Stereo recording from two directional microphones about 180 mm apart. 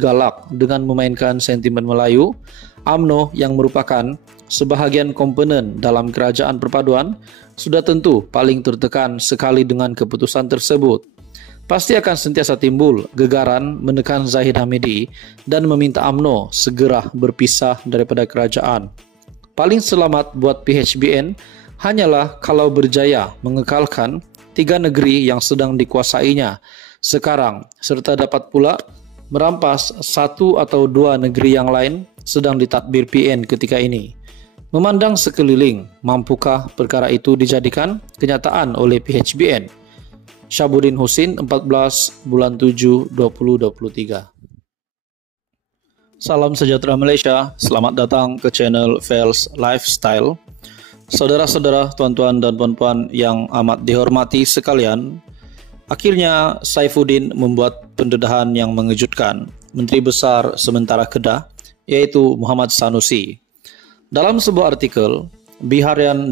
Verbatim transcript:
galak dengan memainkan sentimen Melayu. U M N O yang merupakan sebahagian komponen dalam kerajaan perpaduan sudah tentu paling tertekan sekali dengan keputusan tersebut. Pasti akan sentiasa timbul gegaran menekan Zahid Hamidi dan meminta U M N O segera berpisah daripada kerajaan. Paling selamat buat P H B N hanyalah kalau berjaya mengekalkan tiga negeri yang sedang dikuasainya sekarang, serta dapat pula merampas satu atau dua negeri yang lain sedang ditadbir P N ketika ini. Memandang sekeliling, mampukah perkara itu dijadikan kenyataan oleh P H B N? Syabuddin Husin, empat belas bulan tujuh dua ribu dua puluh tiga. Salam sejahtera Malaysia, selamat datang ke channel Fels Lifestyle. Saudara-saudara, tuan-tuan dan puan-puan yang amat dihormati sekalian, akhirnya Saifuddin membuat pendedahan yang mengejutkan Menteri Besar sementara Kedah, yaitu Muhammad Sanusi. Dalam sebuah artikel, Biharian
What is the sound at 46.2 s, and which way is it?
Speech, 50° right (ahead or behind).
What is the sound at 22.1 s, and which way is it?
A man's voice, 55° right (ahead or behind).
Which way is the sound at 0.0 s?
45° right (ahead or behind).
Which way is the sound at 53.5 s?
60° right (ahead or behind).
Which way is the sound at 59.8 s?
35° right (ahead or behind).